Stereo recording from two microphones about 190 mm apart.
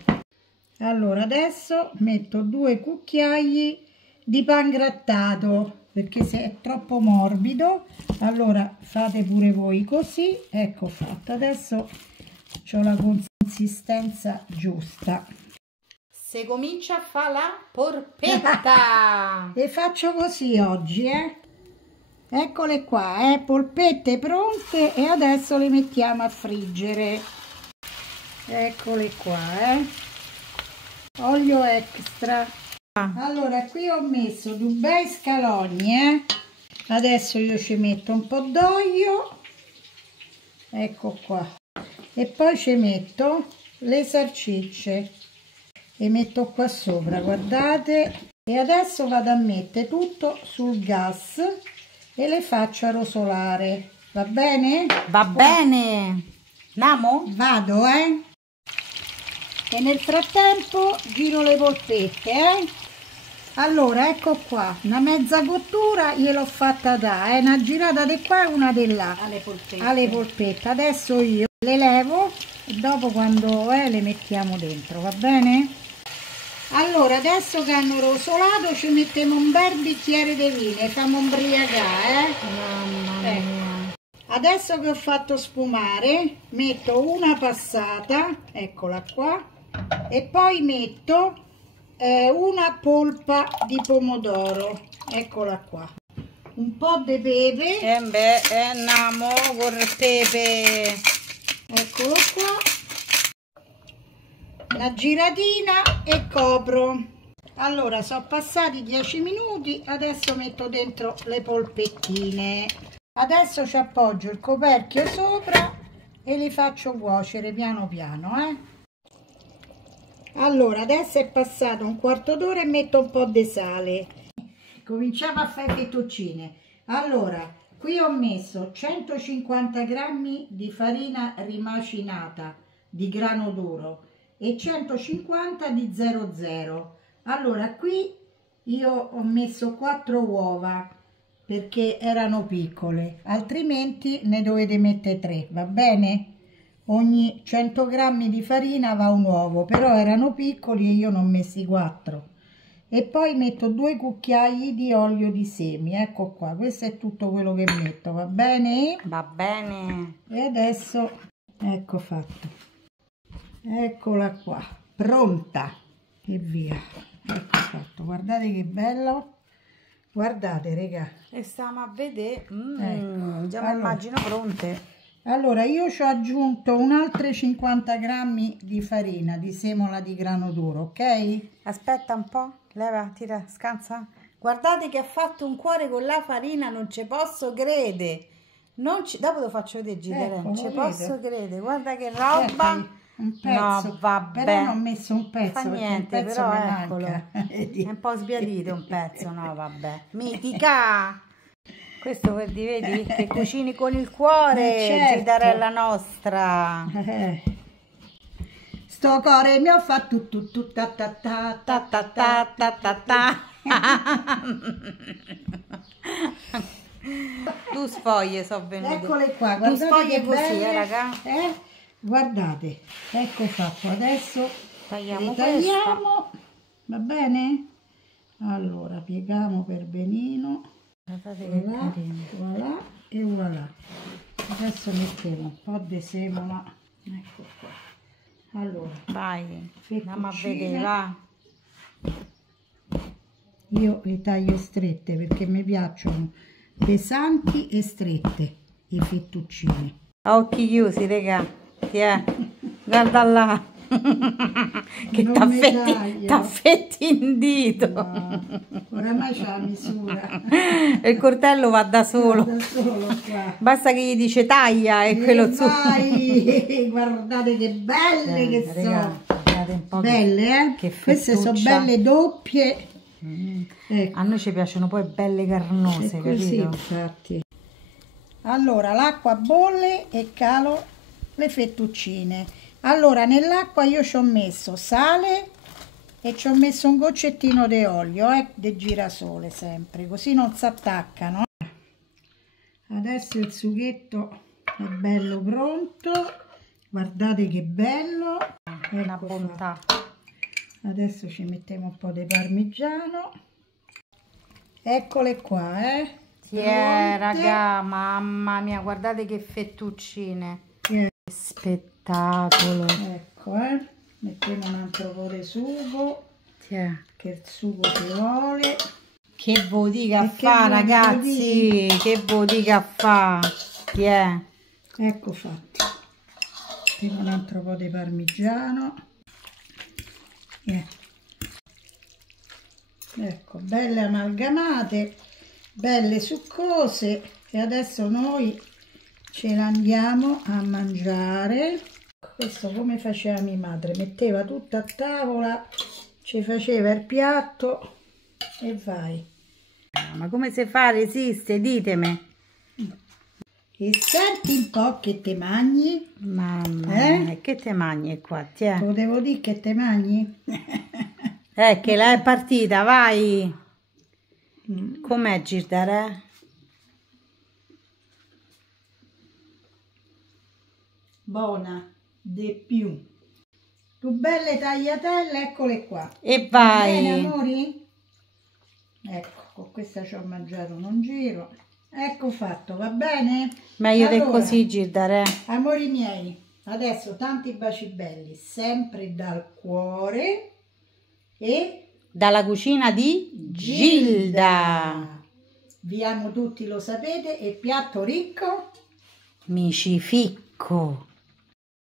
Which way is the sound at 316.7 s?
10° left (ahead or behind).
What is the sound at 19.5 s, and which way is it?
A woman's voice, 55° left (ahead or behind).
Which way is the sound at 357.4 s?
5° left (ahead or behind).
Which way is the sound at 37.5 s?
45° left (ahead or behind).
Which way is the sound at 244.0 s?
60° left (ahead or behind).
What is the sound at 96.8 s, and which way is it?
Speech, 25° left (ahead or behind).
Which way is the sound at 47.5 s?
50° left (ahead or behind).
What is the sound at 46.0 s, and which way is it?
Speech, 45° left (ahead or behind).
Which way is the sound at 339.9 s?
55° left (ahead or behind).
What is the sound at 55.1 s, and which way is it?
Speech, 20° right (ahead or behind).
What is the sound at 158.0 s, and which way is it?
Speech, 50° left (ahead or behind).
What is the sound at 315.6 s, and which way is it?
Speech, 50° left (ahead or behind).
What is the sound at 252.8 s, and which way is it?
Speech, centre (ahead or behind).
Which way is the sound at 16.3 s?
30° right (ahead or behind).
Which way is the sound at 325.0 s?
50° left (ahead or behind).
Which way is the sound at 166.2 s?
60° left (ahead or behind).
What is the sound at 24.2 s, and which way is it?
Speech, 35° left (ahead or behind).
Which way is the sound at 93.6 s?
25° left (ahead or behind).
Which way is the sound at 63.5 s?
15° right (ahead or behind).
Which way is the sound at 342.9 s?
40° left (ahead or behind).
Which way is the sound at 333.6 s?
45° left (ahead or behind).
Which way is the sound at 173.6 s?
60° left (ahead or behind).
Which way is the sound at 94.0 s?
45° left (ahead or behind).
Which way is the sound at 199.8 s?
20° right (ahead or behind).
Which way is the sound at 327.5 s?
55° left (ahead or behind).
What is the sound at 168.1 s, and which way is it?
A woman's voice, 60° left (ahead or behind).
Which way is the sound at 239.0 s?
Centre (ahead or behind).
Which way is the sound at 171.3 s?
40° right (ahead or behind).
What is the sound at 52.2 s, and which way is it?
Speech, 45° left (ahead or behind).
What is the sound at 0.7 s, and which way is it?
A woman's voice, 50° left (ahead or behind).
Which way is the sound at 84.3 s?
45° left (ahead or behind).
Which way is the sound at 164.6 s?
55° left (ahead or behind).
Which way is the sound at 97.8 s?
5° right (ahead or behind).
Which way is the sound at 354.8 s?
55° left (ahead or behind).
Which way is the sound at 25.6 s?
35° left (ahead or behind).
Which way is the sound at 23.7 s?
45° left (ahead or behind).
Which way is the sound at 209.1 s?
60° left (ahead or behind).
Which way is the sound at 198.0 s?
5° right (ahead or behind).